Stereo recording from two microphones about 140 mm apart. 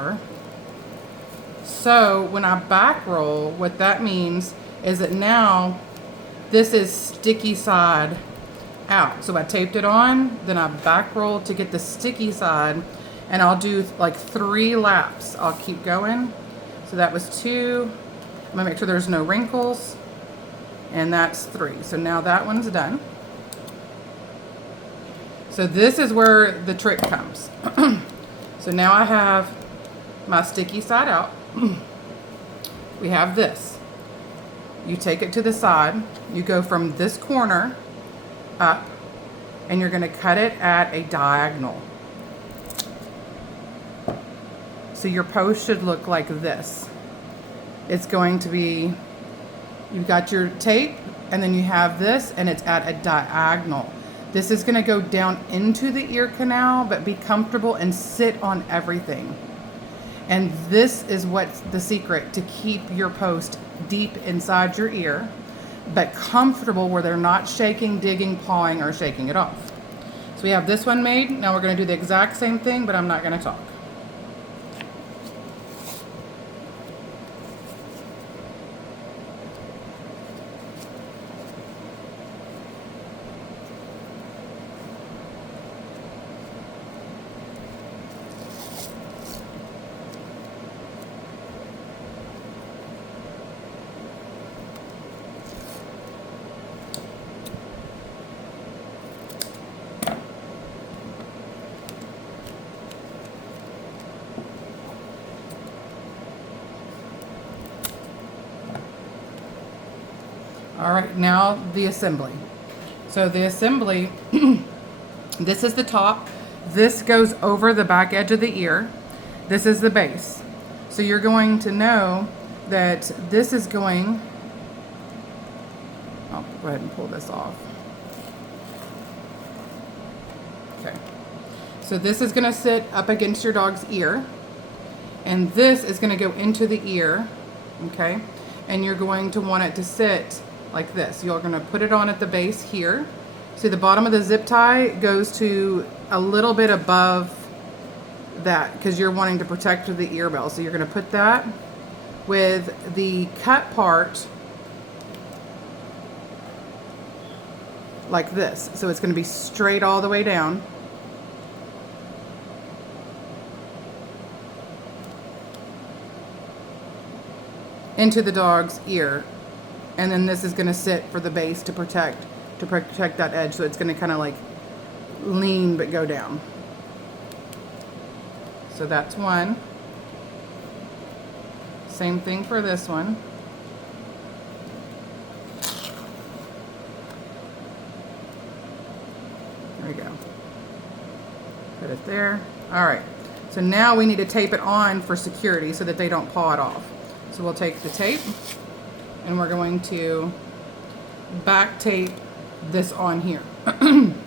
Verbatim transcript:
So when I back roll, what that means is that now this is sticky side out. So I taped it on, then I back roll to get the sticky side, and I'll do like three laps. I'll keep going. So that was two. I'm gonna make sure there's no wrinkles, and that's three. So now that one's done. So this is where the trick comes. So now I have my sticky side out. We have this. You take it to the side, you go from this corner up, and you're going to cut it at a diagonal. So your post should look like this. It's going to be, you've got your tape, and then you have this, and it's at a diagonal. This is going to go down into the ear canal, but be comfortable and sit on everything. And this is what's the secret to keep your post deep inside your ear, but comfortable where they're not shaking, digging, pawing, or shaking it off. So we have this one made. Now we're going to do the exact same thing, but I'm not going to talk. All right, now the assembly. So the assembly, this is the top. This goes over the back edge of the ear. This is the base. So you're going to know that this is going, I'll go ahead and pull this off. Okay. So this is gonna sit up against your dog's ear, and this is gonna go into the ear, okay? And you're going to want it to sit like this. You're going to put it on at the base here. See, the bottom of the zip tie goes to a little bit above that because you're wanting to protect the ear bell. So you're going to put that with the cut part like this. So it's going to be straight all the way down. Into the dog's ear. And then this is going to sit for the base to protect to protect that edge, so it's going to kind of like lean but go down. So that's one. Same thing for this one. There we go. Put it there. All right. So now we need to tape it on for security so that they don't paw it off. So we'll take the tape, and we're going to back tape this on here.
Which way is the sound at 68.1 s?
25° right (ahead or behind).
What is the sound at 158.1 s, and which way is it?
Speech, 20° right (ahead or behind).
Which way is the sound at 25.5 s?
35° right (ahead or behind).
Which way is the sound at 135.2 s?
40° right (ahead or behind).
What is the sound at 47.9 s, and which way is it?
A woman's voice, 20° right (ahead or behind).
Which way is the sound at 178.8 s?
30° right (ahead or behind).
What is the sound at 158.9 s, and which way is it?
A woman's voice, 20° right (ahead or behind).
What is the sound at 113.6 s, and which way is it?
A woman's voice, 45° right (ahead or behind).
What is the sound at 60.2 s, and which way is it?
A woman's voice, 25° right (ahead or behind).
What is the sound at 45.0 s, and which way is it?
Speech, 20° right (ahead or behind).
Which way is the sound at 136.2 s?
35° right (ahead or behind).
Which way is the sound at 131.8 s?
35° right (ahead or behind).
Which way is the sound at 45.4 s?
15° right (ahead or behind).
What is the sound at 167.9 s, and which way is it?
A woman's voice, 25° right (ahead or behind).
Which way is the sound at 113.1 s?
45° right (ahead or behind).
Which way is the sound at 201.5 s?
40° right (ahead or behind).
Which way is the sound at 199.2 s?
40° right (ahead or behind).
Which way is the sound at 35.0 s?
25° right (ahead or behind).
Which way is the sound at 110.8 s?
40° right (ahead or behind).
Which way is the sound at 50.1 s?
25° right (ahead or behind).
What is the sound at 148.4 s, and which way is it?
Speech, 20° right (ahead or behind).